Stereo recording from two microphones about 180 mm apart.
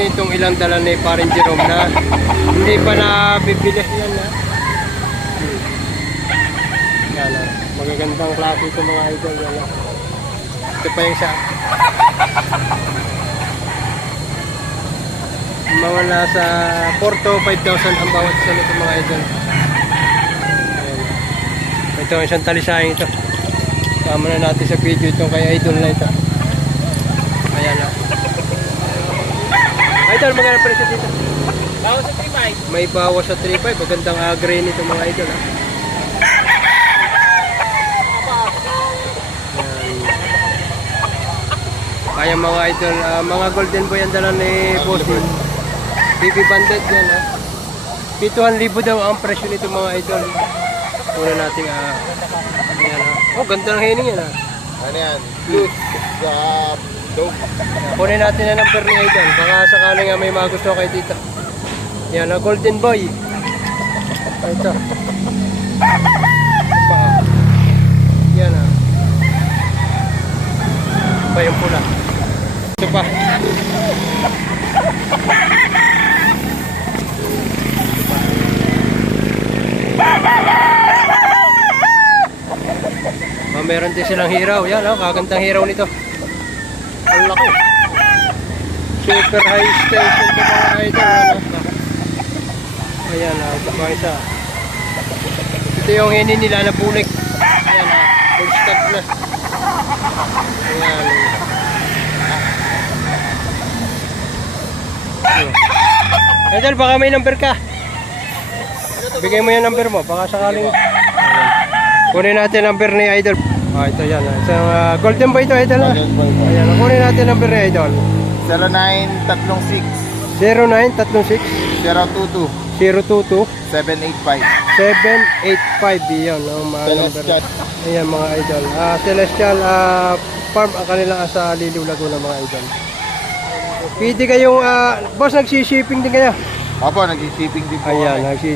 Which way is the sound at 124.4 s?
70° right (ahead or behind).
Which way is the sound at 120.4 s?
Centre (ahead or behind).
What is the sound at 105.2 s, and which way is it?
Chicken, 15° left (ahead or behind).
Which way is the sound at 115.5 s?
Centre (ahead or behind).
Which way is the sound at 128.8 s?
Centre (ahead or behind).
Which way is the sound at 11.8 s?
10° right (ahead or behind).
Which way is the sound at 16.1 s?
10° left (ahead or behind).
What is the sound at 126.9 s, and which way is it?
Speech, 45° left (ahead or behind).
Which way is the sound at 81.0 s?
35° left (ahead or behind).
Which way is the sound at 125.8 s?
Centre (ahead or behind).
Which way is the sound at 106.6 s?
Centre (ahead or behind).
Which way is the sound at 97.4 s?
40° right (ahead or behind).